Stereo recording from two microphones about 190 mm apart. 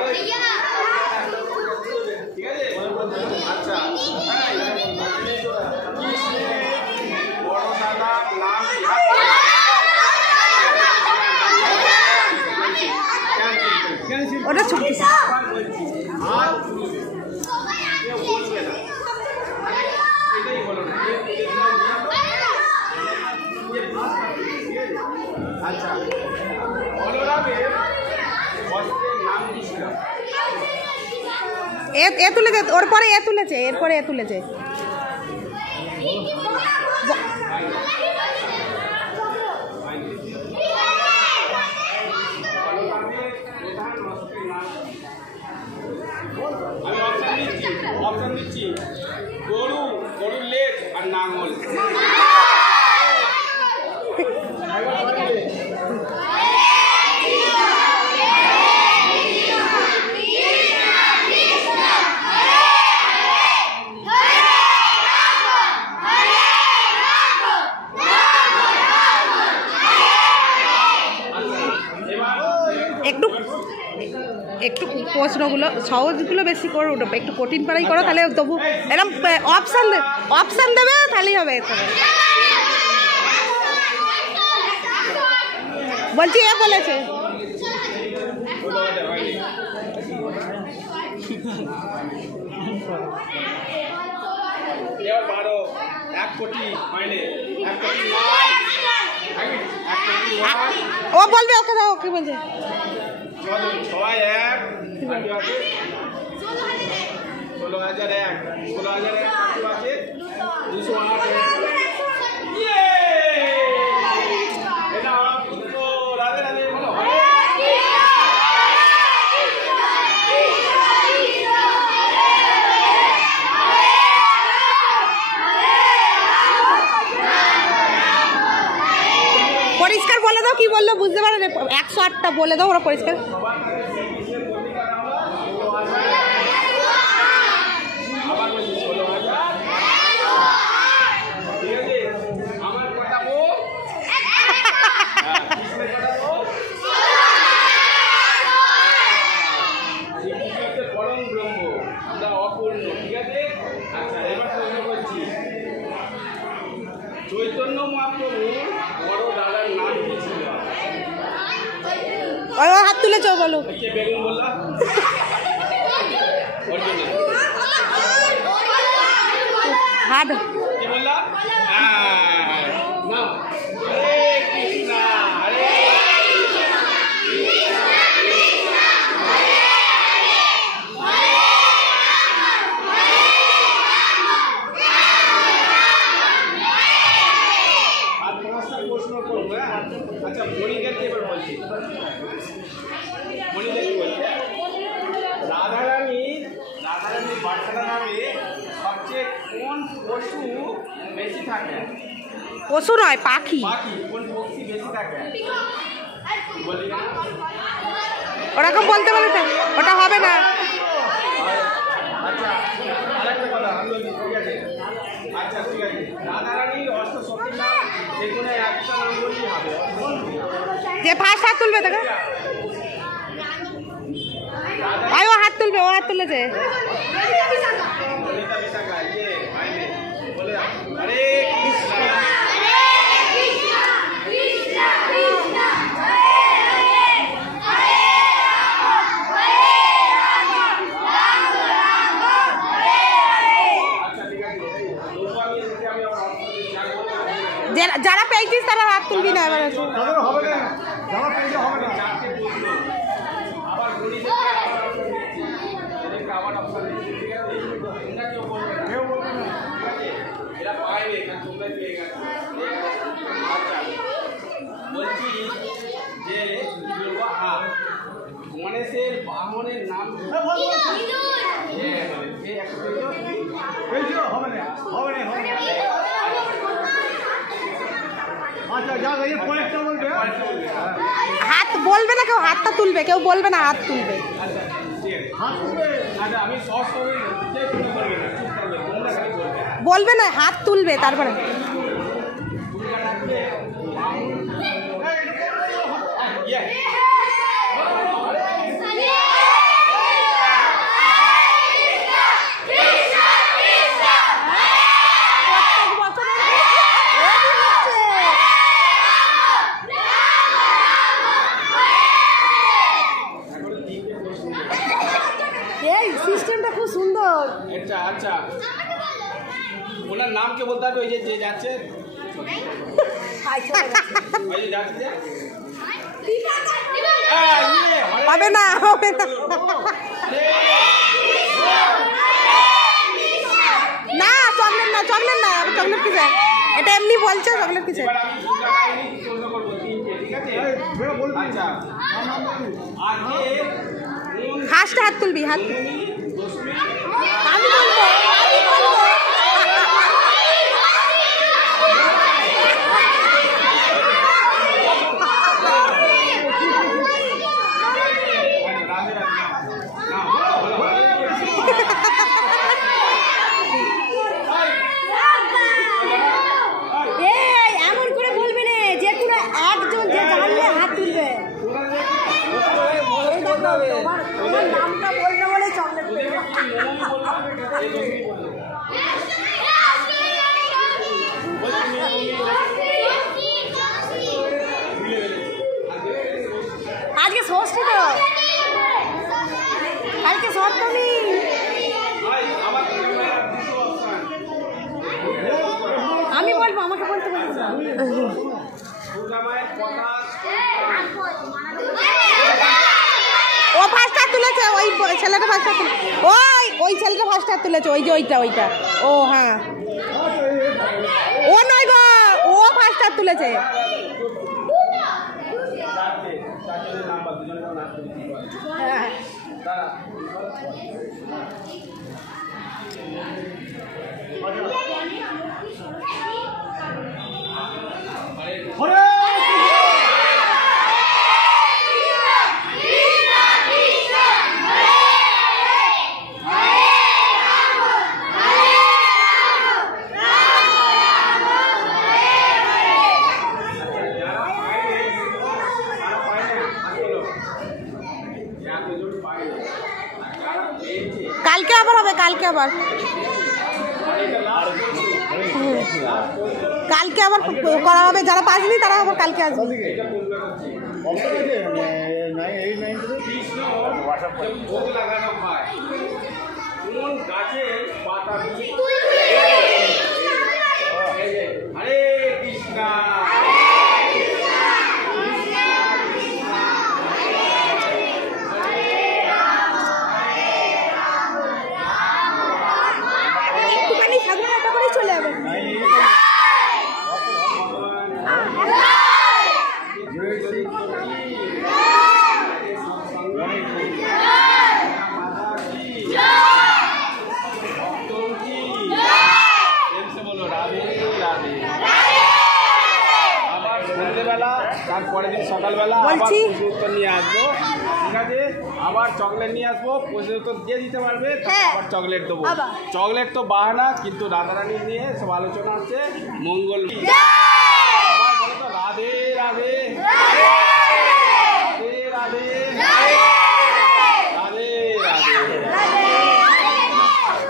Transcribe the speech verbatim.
ঠিক আছে আচ্ছা বড় দাদার নাম ওটা ছোট আর কেউ বলবে না এটাই বলো না আচ্ছা বলরামের বস্ত্রের নাম কি ছিল এ এ তুলেছে ওর পরে এ তুলেছে এরপরে এ তুলেছে অপশন দিচ্ছি গরু গরুর লেজ আর নাঙল একটু একটু প্রশ্নগুলো সহজগুলো বেশি করে উঠো একটু কঠিন পারাই করো তাহলে তবু এরকম অপশান অপশান দেবে তাহলেই হবে বলছি এ বলেছে বারো এক কোটি এক কোটি ও বলবে ওকে দাও কি বলছে ছয় এক ষোলো হাজার এক ষোলো হাজার এক আছে দুশো আট রাধে রাধে বলো পরিষ্কার বলে দাও কি বললো বুঝতে পারে একশো আটটা বলে দাও ওরা পরিষ্কার চৈতন্য মহাপ্রভুর বড় দাদার নাম কি ছিল হাত তুলেছ বলো কে বেগুন বললা হাত কি বললা না হরে কৃষ্ণ হরে আচ্ছা মণিদেরকে এবার বলছি মণিদেরকে বলছে রাধারানী রাধারানী বাচ্চারা নামে সবচেয়ে কোন পশু বেশি থাকে পশু নয় পাখি পাখি কোন পক্ষী বেশি থাকে বলি না ওরকম বলতে বলে ওটা হবে না আচ্ছা আরেকটা কথা আমি ঠিক আছে আচ্ছা ঠিক আছে রাধারানীর অষ্ট সখীর নাম যে কোনো একটা নাম বললেই হবে যে ফার্স্ট হাত তুলবে দেখো আয় ও হাত তুলবে ও হাত তুলেছে হরে কৃষ্ণ যারা পেয়েছিস তারা হাত তুলবি না এবার বলছি যে কি বলবো আ গণেশের বাহনের নাম এই একটা হবে না হবে না হবে না আচ্ছা যা এই পয়েন্টটা বলবে হাত বলবে না কেউ হাতটা তুলবে কেউ বলবে না হাত তুলবে আচ্ছা ঠিক আছে হাত তুলবে আচ্ছা আমি শর্ট করে কেউ শুনে বলবে না চুপ করবে তোমরা খালি বলবে বলবে না হাত তুলবে তারপরে সিস্টেমটা খুব সুন্দর আচ্ছা আচ্ছা ওনার নাম কে বলতে হবে ওই যে যে যাচ্ছে ওই যে যাচ্ছে হবে না হবে না না চকলেট না চকলেট না চকলেট কি যায় এটা এমনি বলছে চকলেট কি যায় ঠিক আছে আচ্ছা আজকে হাসটা হাত তুলবি হাত আমি বলবো আমি বলবো এমন করে বলবি না যে কোনো একজন যে জানলে হাত তুলবে নামটা বলবে বলে চকলেট আজকে ষষ্ঠী তো কালকে সপ্তমী আমি বলবো আমাকে বলতে বলবো ও ফার্স্টটা তুলেছে ওই ছেলেটা ফার্স্টটা তুলে ওই ওই ছেলেটা ফার্স্টটা তুলেছে ওই যে ওইটা ওইটা ও হ্যাঁ ও নয় গো ও ফার্স্টটা তুলেছে হ্যাঁ কালকে আবার হবে কালকে আবার কালকে আবার করা হবে যারা পাসনি তারা আবার কালকে আসবে হরে কৃষ্ণ তারপরের দিন সকালবেলা আবার প্রশ্ন উত্তর নিয়ে আসবো ঠিক আছে আবার চকলেট নিয়ে আসবো প্রশ্ন উত্তর দিয়ে দিতে পারবে আবার চকলেট দেবো চকলেট তো বাহানা কিন্তু রাধারানী নিয়ে সব আলোচনা হচ্ছে মঙ্গল সবাই বলো তো রাধে রাধে রাধে রাধে রাধে রাধে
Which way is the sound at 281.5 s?
Centre (ahead or behind).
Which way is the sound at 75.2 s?
5° right (ahead or behind).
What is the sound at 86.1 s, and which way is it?
A woman's voice, 20° right (ahead or behind).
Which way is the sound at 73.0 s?
10° right (ahead or behind).